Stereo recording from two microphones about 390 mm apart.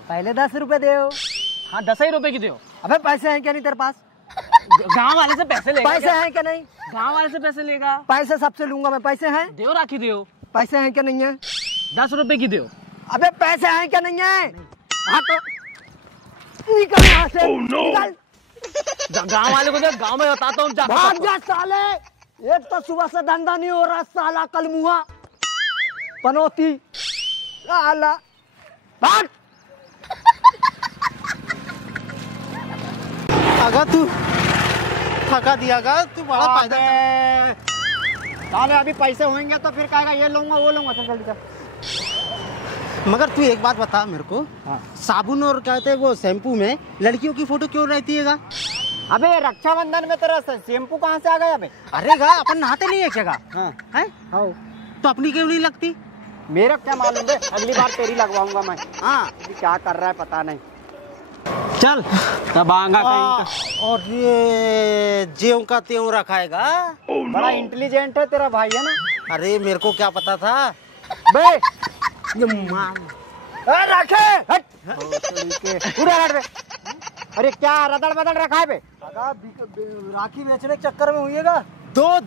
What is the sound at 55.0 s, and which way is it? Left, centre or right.
Speech, left.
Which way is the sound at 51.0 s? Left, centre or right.
Right.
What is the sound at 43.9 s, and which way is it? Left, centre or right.
Speech, left.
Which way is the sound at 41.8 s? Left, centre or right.
Centre.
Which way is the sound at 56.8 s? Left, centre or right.
Centre.